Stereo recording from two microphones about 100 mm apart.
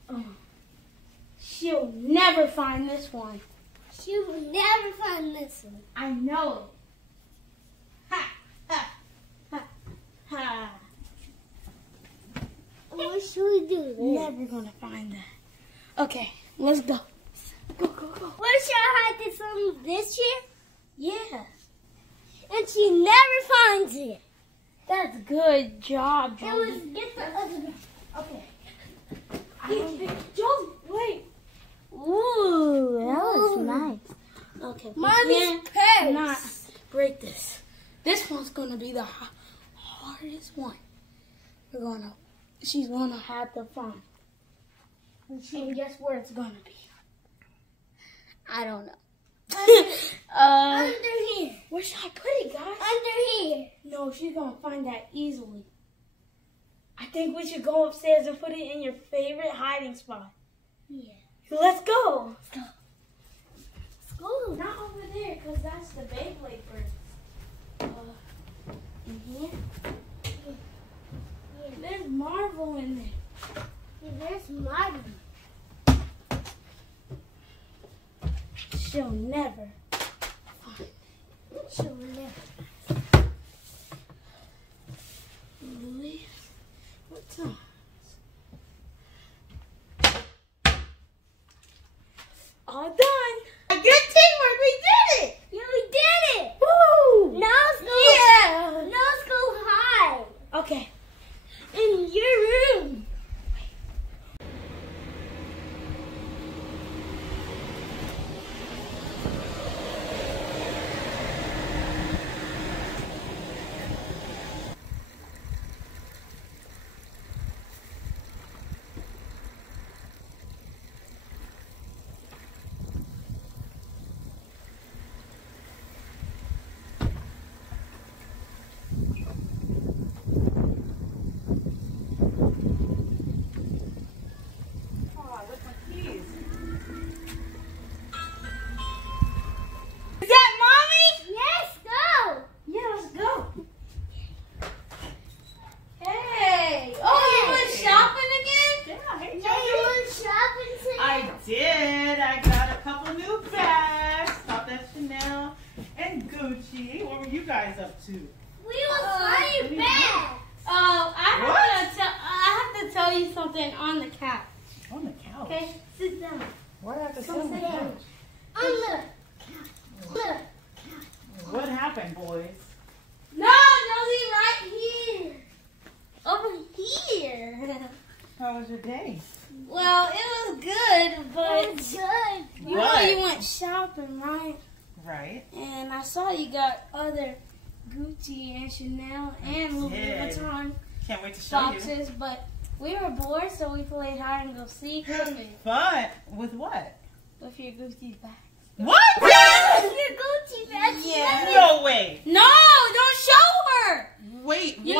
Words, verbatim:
Oh. She'll never find this one. She will never find this one. I know. Ha, ha, ha, ha. What should we do? Never gonna find that. Okay, let's go. Go, go, go. What, should I hide this from this year? Yeah. And she never finds it. That's good job, Josie. It was, get the other one. Okay. Josie, wait. Ooh, that looks Ooh. nice. Okay. Mommy's purse. Not break this. This one's gonna be the hardest one. We're gonna. She's gonna have to find. And guess where it's gonna be? I don't know. Under, uh, under here. Where should I put it, guys? Under here. No, she's gonna find that easily. I think we should go upstairs and put it in your favorite hiding spot. Yeah. Let's go. Let's go. Let's go. Not over there, because that's the Beyblade bird. Uh, in here? Yeah. Yeah. There's Marvel in there. Yeah, there's Marvel. She'll never find it. She'll never. Louis, what time? All done. Good teamwork. We did it. Yeah, we did it. Woo! Now let's go. Yeah. Now let's go hide. Okay. In your room. What were you guys up to? We were playing uh, bags. Oh, I have, to tell, I have to tell you something on the couch. On the couch? Okay, sit down. Why do I have to sit on the couch? On the couch. What happened, boys? No, Josie, right here. Over here. How was your day? Well, it was good, but it was good. You know you went shopping, right? Right. And I saw you got other Gucci and Chanel and Louis Vuitton Can't wait to show boxes, you. But we were bored, so we played hide and go seek. Fun. With what? With your Gucci bags. What? Your Gucci bags? Yeah. No way. No, don't show her. Wait. You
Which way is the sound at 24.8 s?
10° left (ahead or behind).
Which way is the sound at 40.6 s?
45° left (ahead or behind).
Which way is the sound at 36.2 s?
Centre (ahead or behind).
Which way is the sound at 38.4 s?
50° left (ahead or behind).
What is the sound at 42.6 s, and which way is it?
A woman's voice, 40° left (ahead or behind).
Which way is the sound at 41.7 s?
30° left (ahead or behind).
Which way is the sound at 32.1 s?
Centre (ahead or behind).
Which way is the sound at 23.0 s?
5° right (ahead or behind).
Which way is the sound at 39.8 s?
50° left (ahead or behind).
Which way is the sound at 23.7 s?
15° right (ahead or behind).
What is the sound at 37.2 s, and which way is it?
Speech, 20° left (ahead or behind).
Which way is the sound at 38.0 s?
30° left (ahead or behind).